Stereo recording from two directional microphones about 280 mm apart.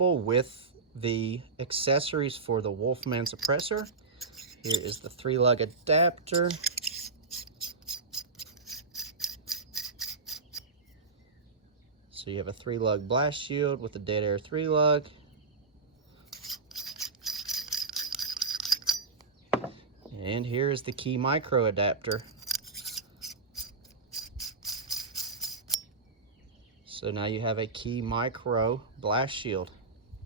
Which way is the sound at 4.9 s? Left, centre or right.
Right.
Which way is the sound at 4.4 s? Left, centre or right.
Centre.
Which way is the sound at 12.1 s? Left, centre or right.
Centre.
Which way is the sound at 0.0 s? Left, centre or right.
Centre.